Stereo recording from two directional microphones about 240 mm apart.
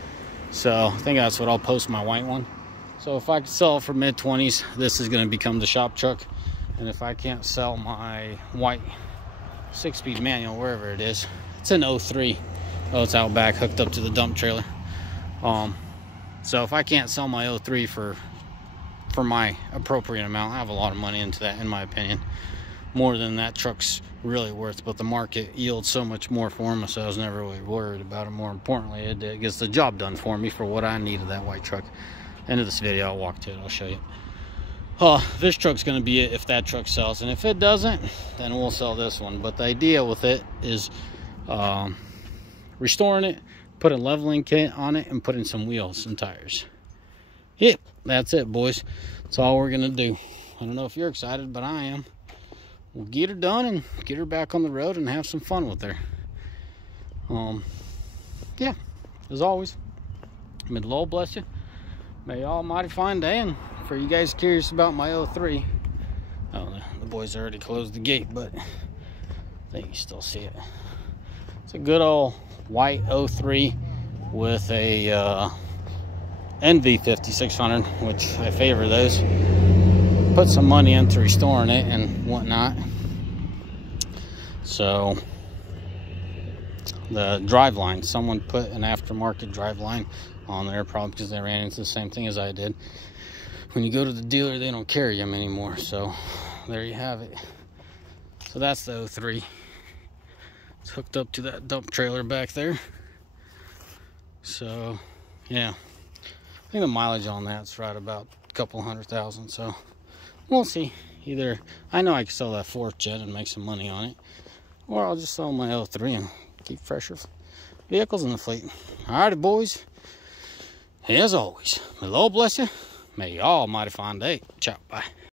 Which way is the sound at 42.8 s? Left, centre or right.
Right.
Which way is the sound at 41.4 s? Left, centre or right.
Centre.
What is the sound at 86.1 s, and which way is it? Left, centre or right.
Vehicle, centre.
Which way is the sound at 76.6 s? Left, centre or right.
Centre.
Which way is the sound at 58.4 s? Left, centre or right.
Centre.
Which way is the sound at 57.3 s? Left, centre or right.
Centre.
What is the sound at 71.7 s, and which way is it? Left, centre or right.
Speech, centre.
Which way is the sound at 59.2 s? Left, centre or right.
Centre.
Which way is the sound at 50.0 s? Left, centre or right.
Right.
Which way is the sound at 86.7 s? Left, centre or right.
Centre.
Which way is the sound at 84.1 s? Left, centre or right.
Centre.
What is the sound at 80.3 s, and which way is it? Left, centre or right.
Speech, centre.